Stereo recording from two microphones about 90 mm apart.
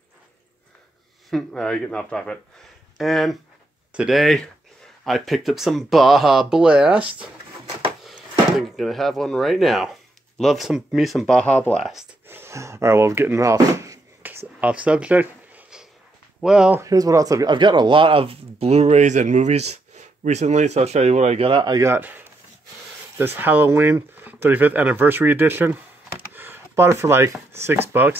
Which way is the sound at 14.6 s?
15° right (ahead or behind).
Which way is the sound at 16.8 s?
40° right (ahead or behind).